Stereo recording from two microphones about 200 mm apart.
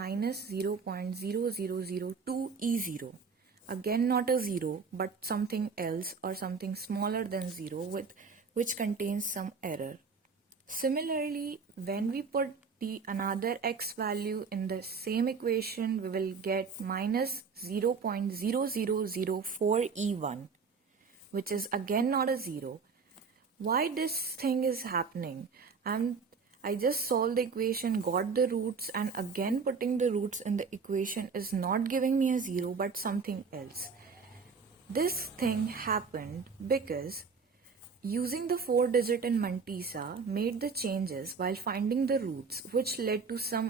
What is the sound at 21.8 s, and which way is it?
Speech, 45° right (ahead or behind).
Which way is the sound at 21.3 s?
45° right (ahead or behind).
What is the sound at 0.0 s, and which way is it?
Speech, 50° right (ahead or behind).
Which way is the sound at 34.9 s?
50° right (ahead or behind).